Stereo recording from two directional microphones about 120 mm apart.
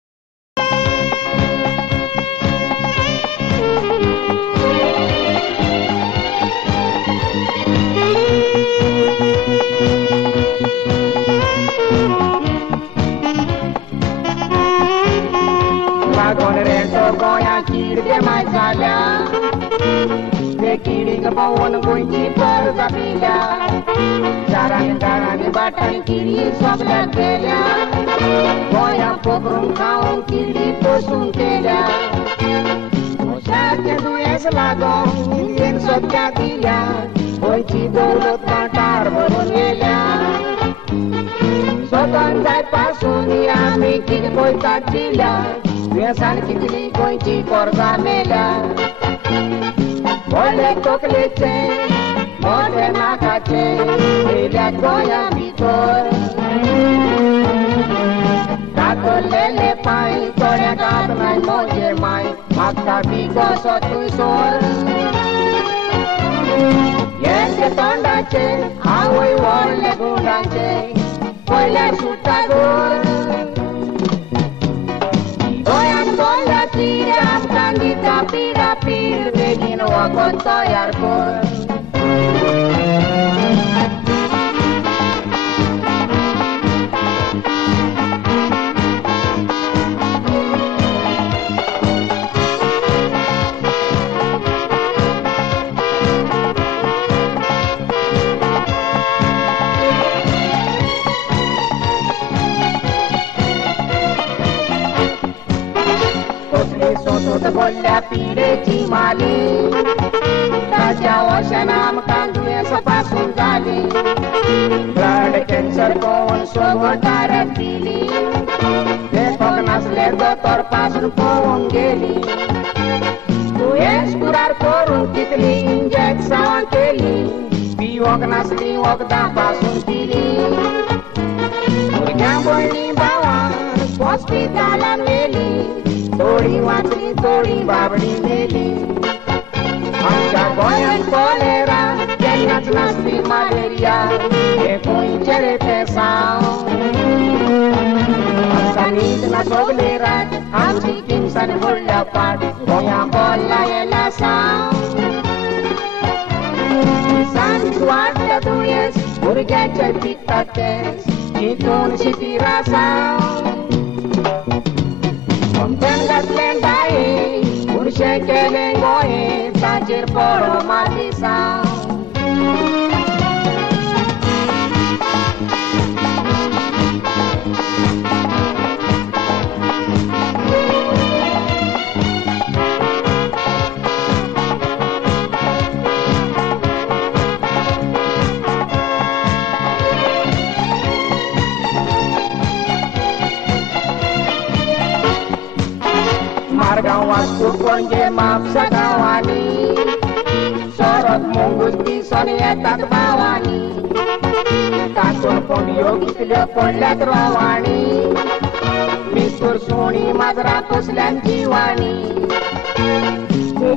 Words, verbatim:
Mais alha, de kiri ke bawon gunci berzapila, jaran jaran di batang kiri sebelah kela, goyang pokrong kaum kiri posung kela, musaknya dua selagong ingin sejatinya, gunci dolot katar berunela, sokan dai pasunia mikir boy katila. Biasan kitli gunci korga mela, boleh toklece, boleh nakace, tidak goyang bitor. Tato lele pai, toya kat nai moje mai, makta biko sotu sor. Yes ke tondace, awai wole gundace, boleh sutagor. Bola tira, tandita pira pir, begino a contoyar por. Soto bolla pire cimali, tajawa senam kanduye sepasun kali, blood cancer kawan sogo tarat pili, besok nasler doktor pasun kawan geli, tues kurar korun kitli injek sawan keli, biwak nasli wak dah pasun pili, murjam bolni bawa hospitalan meli. Tori watri, tori babri meli. Acha goyan kolera, jengat nasli malaria, ke koi chere pesao. Acha nid na soglera, amchi kimsan bolla pat, goyan bolla ela sao. San suarta tuyes, urge chay pitates, kitun sitira sao. Tengas lendai, urse ke lengoe, tajir poro matisau. Waktu konje maaf sakawani, sorot munggus pisoni etak bawani, kasul pondio kitile pollet rawani, mistur suni madratus lan jiwani.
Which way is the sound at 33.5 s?
35° left (ahead or behind).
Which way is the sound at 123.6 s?
30° left (ahead or behind).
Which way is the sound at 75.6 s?
30° left (ahead or behind).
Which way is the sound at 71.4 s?
40° left (ahead or behind).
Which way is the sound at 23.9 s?
40° left (ahead or behind).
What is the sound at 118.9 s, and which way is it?
Music, 35° left (ahead or behind).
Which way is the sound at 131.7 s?
35° left (ahead or behind).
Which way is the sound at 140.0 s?
35° left (ahead or behind).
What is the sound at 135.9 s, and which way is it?
Music, 25° left (ahead or behind).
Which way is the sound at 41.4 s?
40° left (ahead or behind).